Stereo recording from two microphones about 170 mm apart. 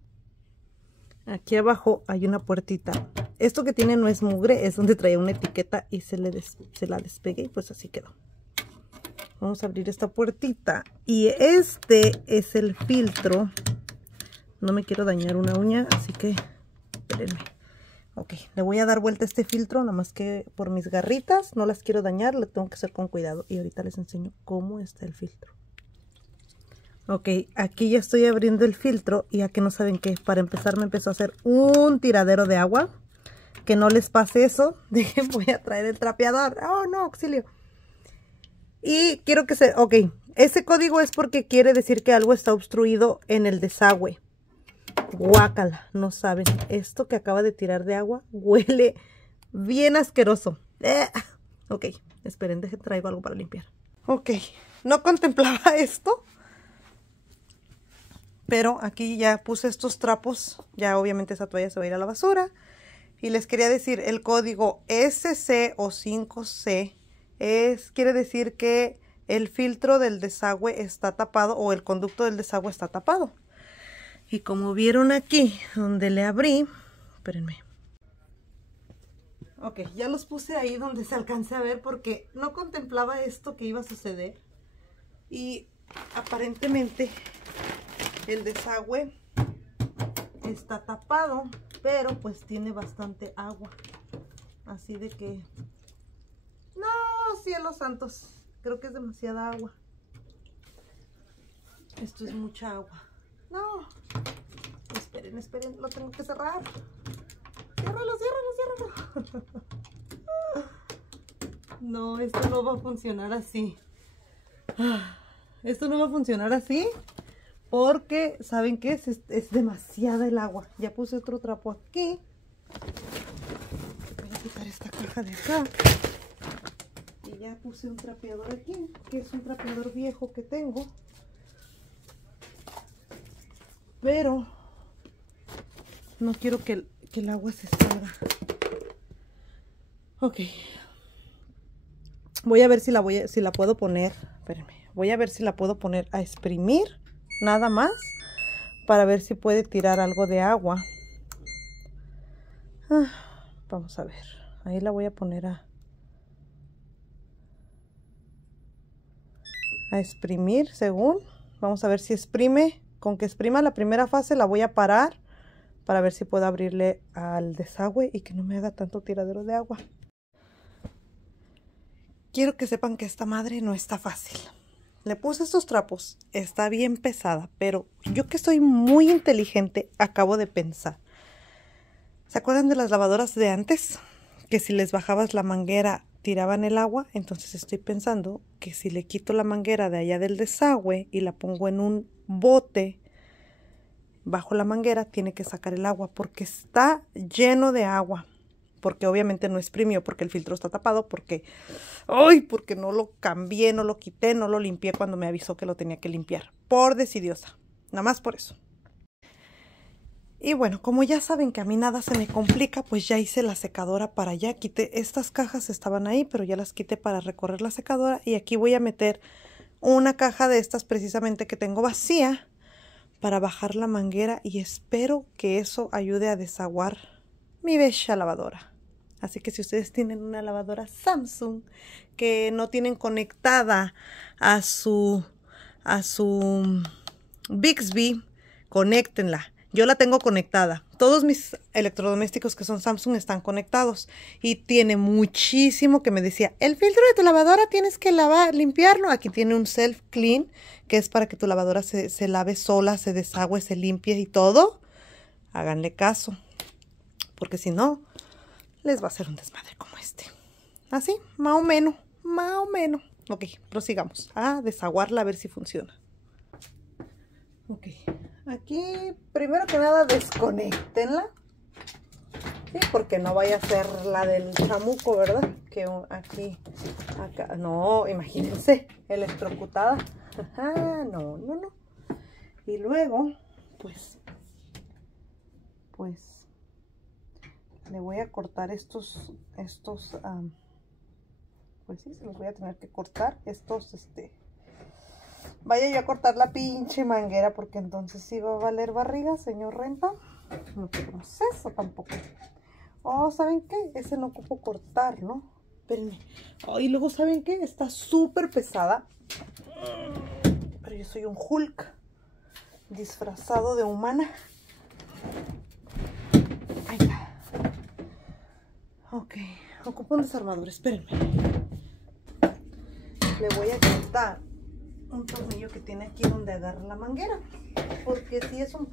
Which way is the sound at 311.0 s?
10° right (ahead or behind).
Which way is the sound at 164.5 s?
5° left (ahead or behind).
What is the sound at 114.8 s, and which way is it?
A woman's voice, 40° right (ahead or behind).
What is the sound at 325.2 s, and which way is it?
Speech, centre (ahead or behind).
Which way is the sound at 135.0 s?
25° left (ahead or behind).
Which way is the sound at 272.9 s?
15° right (ahead or behind).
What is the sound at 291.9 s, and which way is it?
Speech, 15° right (ahead or behind).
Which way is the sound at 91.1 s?
15° right (ahead or behind).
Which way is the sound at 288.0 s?
10° right (ahead or behind).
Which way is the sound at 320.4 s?
35° right (ahead or behind).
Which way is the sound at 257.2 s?
5° right (ahead or behind).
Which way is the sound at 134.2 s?
35° left (ahead or behind).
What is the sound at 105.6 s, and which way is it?
A woman's voice, 15° right (ahead or behind).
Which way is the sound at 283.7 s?
30° right (ahead or behind).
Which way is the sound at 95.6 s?
15° right (ahead or behind).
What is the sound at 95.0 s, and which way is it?
A woman's voice, 15° right (ahead or behind).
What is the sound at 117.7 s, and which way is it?
A woman's voice, 10° right (ahead or behind).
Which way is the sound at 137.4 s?
65° right (ahead or behind).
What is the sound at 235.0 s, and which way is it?
Speech, centre (ahead or behind).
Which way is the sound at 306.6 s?
40° right (ahead or behind).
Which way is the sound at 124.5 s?
Centre (ahead or behind).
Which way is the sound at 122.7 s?
25° left (ahead or behind).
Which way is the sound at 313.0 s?
Centre (ahead or behind).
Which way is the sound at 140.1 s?
30° right (ahead or behind).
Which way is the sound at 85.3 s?
45° right (ahead or behind).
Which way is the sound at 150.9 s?
25° right (ahead or behind).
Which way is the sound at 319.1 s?
5° right (ahead or behind).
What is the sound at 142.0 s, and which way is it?
Speech, 20° right (ahead or behind).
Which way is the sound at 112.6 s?
35° right (ahead or behind).